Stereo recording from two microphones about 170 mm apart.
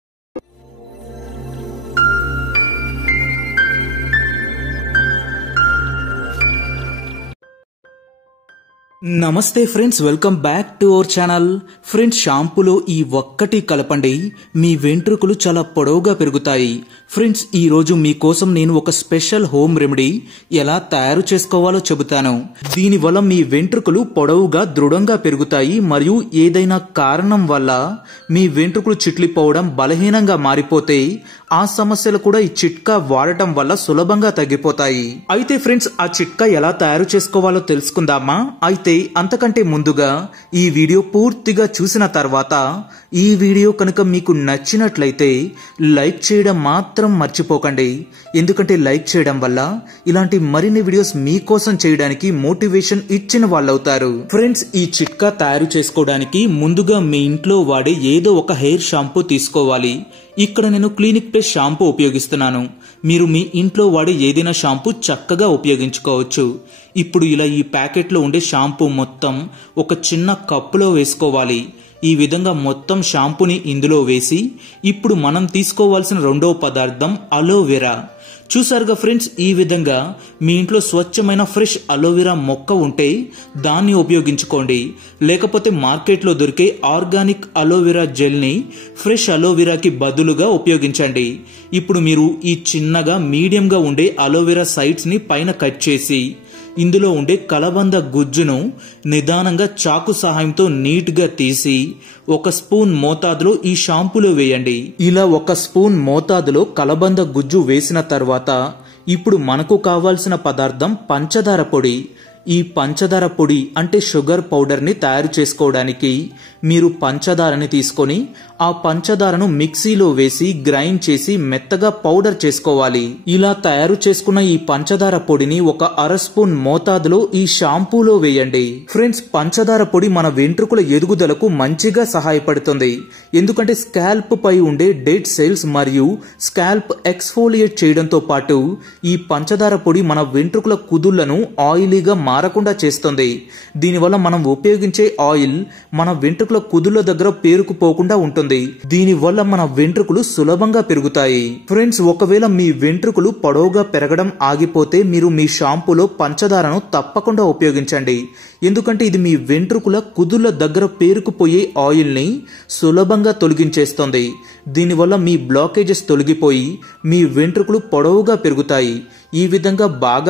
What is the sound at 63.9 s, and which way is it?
A man's voice, 40° left (ahead or behind).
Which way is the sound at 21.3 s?
35° left (ahead or behind).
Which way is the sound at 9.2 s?
40° left (ahead or behind).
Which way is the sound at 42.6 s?
20° left (ahead or behind).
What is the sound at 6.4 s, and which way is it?
Music, centre (ahead or behind).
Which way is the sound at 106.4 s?
25° left (ahead or behind).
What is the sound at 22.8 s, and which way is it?
Speech, 25° left (ahead or behind).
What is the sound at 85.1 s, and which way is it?
Speech, 50° left (ahead or behind).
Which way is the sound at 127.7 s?
25° left (ahead or behind).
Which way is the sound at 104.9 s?
20° left (ahead or behind).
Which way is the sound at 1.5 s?
Centre (ahead or behind).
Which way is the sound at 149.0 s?
25° left (ahead or behind).